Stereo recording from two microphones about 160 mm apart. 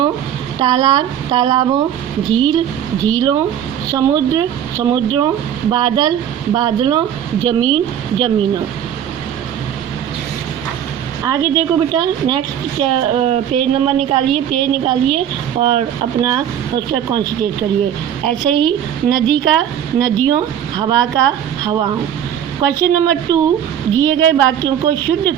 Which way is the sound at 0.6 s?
25° right (ahead or behind).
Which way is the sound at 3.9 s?
25° right (ahead or behind).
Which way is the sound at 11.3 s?
25° right (ahead or behind).